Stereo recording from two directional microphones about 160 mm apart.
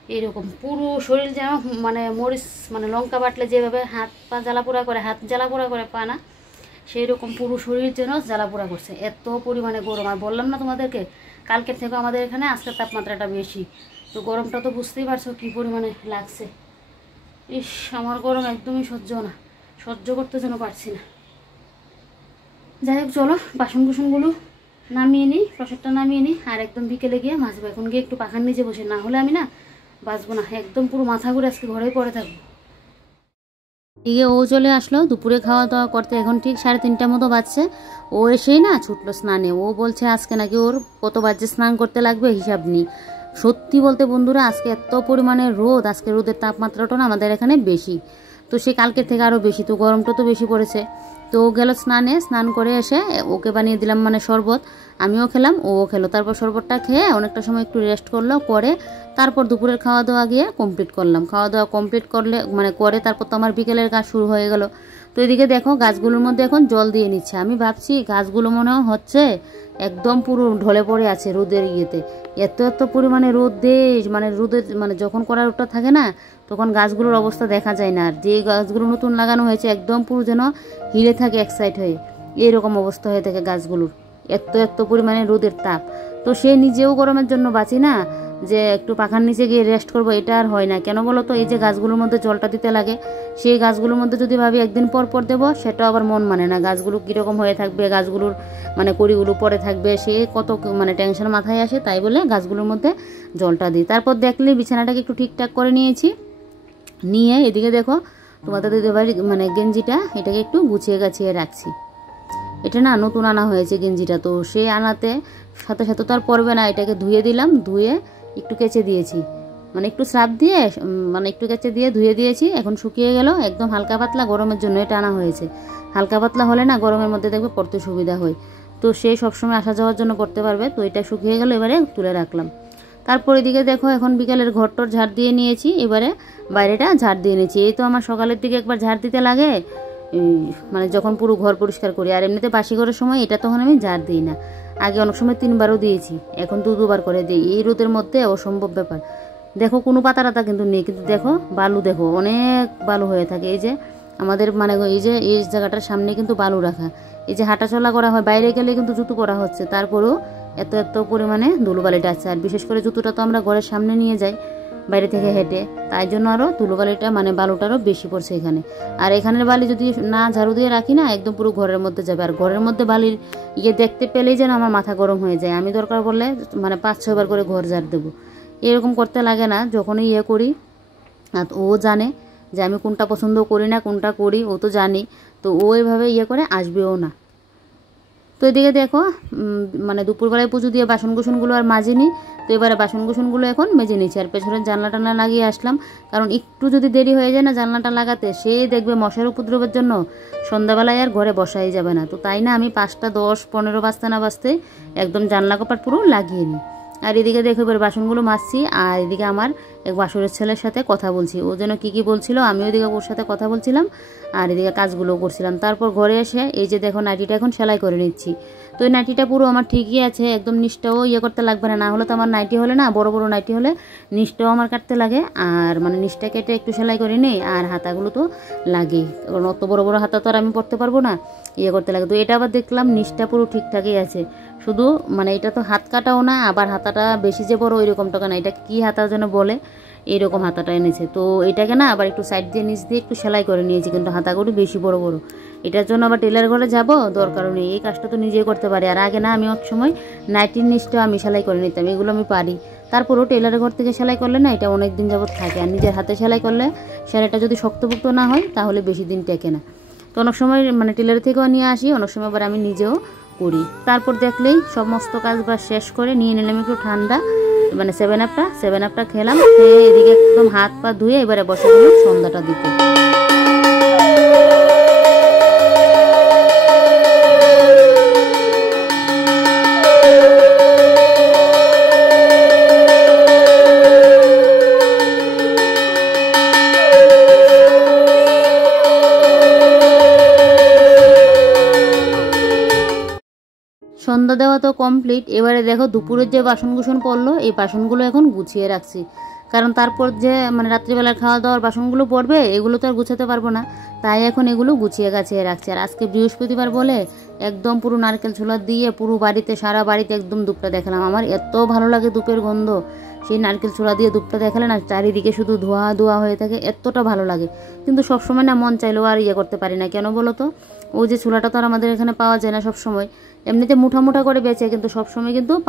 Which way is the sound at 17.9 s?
10° right (ahead or behind).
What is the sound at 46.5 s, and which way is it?
A woman's voice, 25° right (ahead or behind).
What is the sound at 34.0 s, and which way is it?
Speech, 30° right (ahead or behind).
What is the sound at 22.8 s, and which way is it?
Speech, 10° right (ahead or behind).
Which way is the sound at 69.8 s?
15° right (ahead or behind).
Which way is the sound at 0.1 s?
5° right (ahead or behind).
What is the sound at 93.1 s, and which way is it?
Speech, 20° right (ahead or behind).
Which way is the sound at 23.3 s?
10° right (ahead or behind).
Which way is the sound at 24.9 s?
5° right (ahead or behind).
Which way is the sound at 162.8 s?
20° right (ahead or behind).